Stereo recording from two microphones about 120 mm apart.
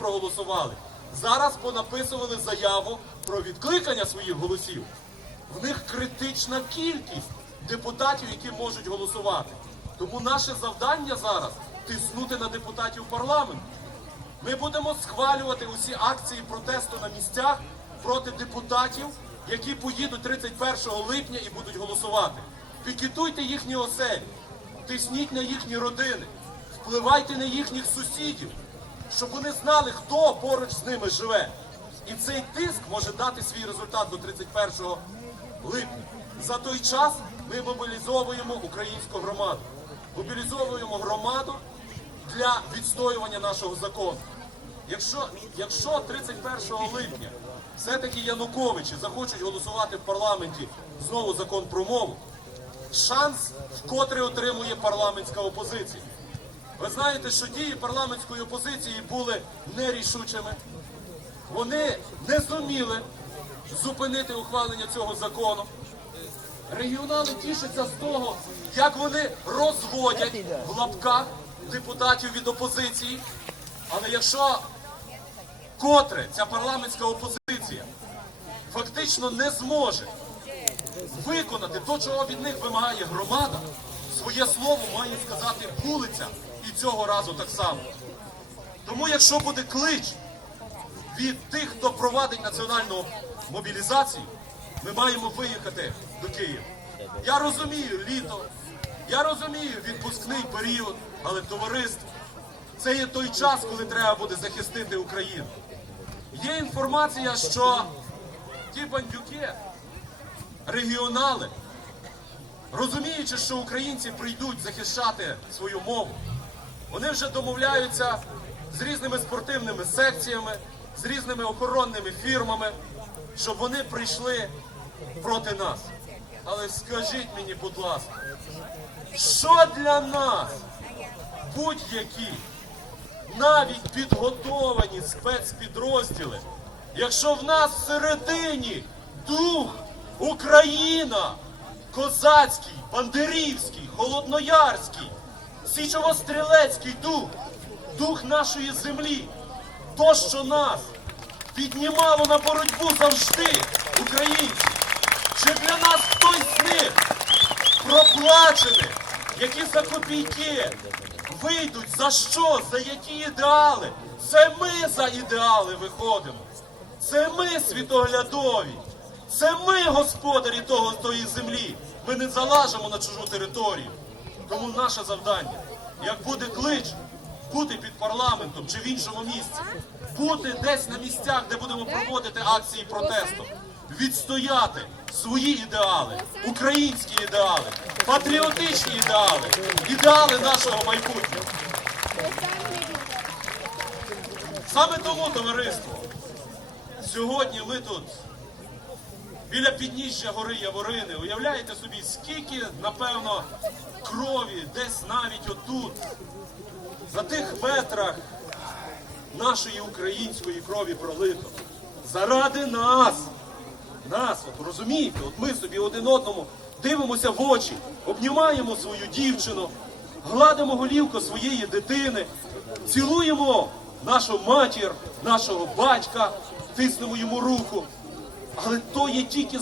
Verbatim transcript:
проголосували. Зараз понаписували заяву про відкликання своїх голосів. В них критична кількість депутатів, які можуть голосувати. Тому наше завдання зараз – тиснути на депутатів парламенту. Ми будемо схвалювати усі акції протесту на місцях проти депутатів, які поїдуть тридцять першого липня і будуть голосувати. Пікетуйте їхні оселі, тисніть на їхні родини, впливайте на їхніх сусідів, щоб вони знали, хто поруч з ними живе. І цей тиск може дати свій результат до тридцять першого липня. За той час ми мобілізовуємо українську громаду. Мобілізовуємо громаду для відстоювання нашого закону. Якщо, якщо тридцять першого липня все-таки Януковичі захочуть голосувати в парламенті знову закон про мову, шанс вкотре отримує парламентська опозиція. Ви знаєте, що дії парламентської опозиції були нерішучими. Вони не зуміли зупинити ухвалення цього закону. Регіонали тішаться з того, як вони розводять в лапках депутатів від опозиції. Але якщо котре ця парламентська опозиція фактично не зможе виконати те, чого від них вимагає громада, своє слово має сказати вулиця, і цього разу так само. Тому якщо буде клич від тих, хто провадить національну мобілізацію, ми маємо виїхати до Києва. Я розумію літо, я розумію відпускний період, але товариство, це є той час, коли треба буде захистити Україну. Є інформація, що ті бандюки, регіонали, розуміючи, що українці прийдуть захищати свою мову, вони вже домовляються з різними спортивними секціями, з різними охоронними фірмами, щоб вони прийшли проти нас. Але скажіть мені, будь ласка, що для нас будь-які, навіть підготовані спецпідрозділи, якщо в нас всередині дух, Україна, козацький, бандерівський, холодноярський, січово-стрілецький дух, дух нашої землі, то, що нас піднімало на боротьбу завжди, українці, чи для нас хтось з них проплачених, які за копійки вийдуть, за що, за які ідеали? Це ми за ідеали виходимо. Це ми світоглядові. Це ми господарі того, тої землі. Ми не залажимо на чужу територію. Тому наше завдання, як буде клич, бути під парламентом чи в іншому місці, бути десь на місцях, де будемо проводити акції протесту, відстояти свої ідеали, українські ідеали, патріотичні ідеали, ідеали нашого майбутнього. Саме тому, товариство, сьогодні ми тут біля підніжжя гори Яворини, уявляєте собі, скільки, напевно, крові десь навіть отут, за тих метрах нашої української крові пролито. Заради нас. Нас, от розумієте, от ми собі один одному дивимося в очі, обнімаємо свою дівчину, гладимо голівку своєї дитини, цілуємо нашу матір, нашого батька, тиснемо йому руку. Але то є тільки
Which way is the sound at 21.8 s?
50° left (ahead or behind).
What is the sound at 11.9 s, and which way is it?
Speech, 50° left (ahead or behind).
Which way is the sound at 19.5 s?
50° left (ahead or behind).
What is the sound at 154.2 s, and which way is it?
A man's voice, 5° right (ahead or behind).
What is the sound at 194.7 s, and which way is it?
A man's voice, centre (ahead or behind).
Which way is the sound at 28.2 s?
50° left (ahead or behind).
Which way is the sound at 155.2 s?
50° left (ahead or behind).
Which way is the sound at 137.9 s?
5° left (ahead or behind).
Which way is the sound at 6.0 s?
55° left (ahead or behind).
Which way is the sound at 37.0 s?
15° left (ahead or behind).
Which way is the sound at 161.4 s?
5° left (ahead or behind).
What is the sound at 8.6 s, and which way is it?
Speech, 45° left (ahead or behind).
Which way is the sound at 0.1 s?
50° left (ahead or behind).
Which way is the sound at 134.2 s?
50° left (ahead or behind).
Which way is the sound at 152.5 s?
55° left (ahead or behind).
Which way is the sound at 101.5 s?
Centre (ahead or behind).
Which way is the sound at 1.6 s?
45° left (ahead or behind).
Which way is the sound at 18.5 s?
15° left (ahead or behind).